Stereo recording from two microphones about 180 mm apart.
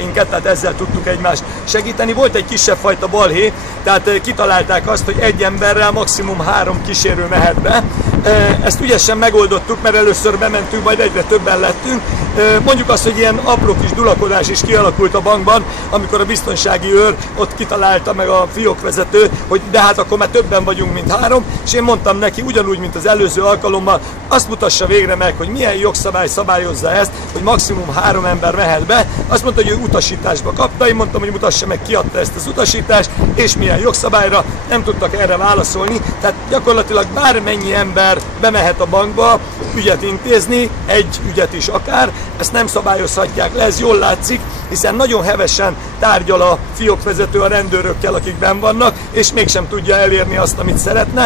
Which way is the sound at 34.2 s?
25° left (ahead or behind).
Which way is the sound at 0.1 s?
20° left (ahead or behind).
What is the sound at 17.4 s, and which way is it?
Speech, 20° left (ahead or behind).